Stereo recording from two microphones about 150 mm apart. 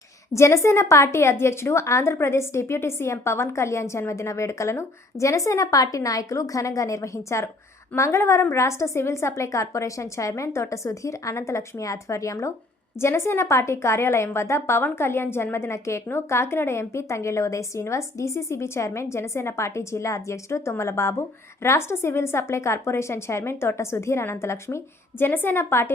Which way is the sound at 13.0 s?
20° left (ahead or behind).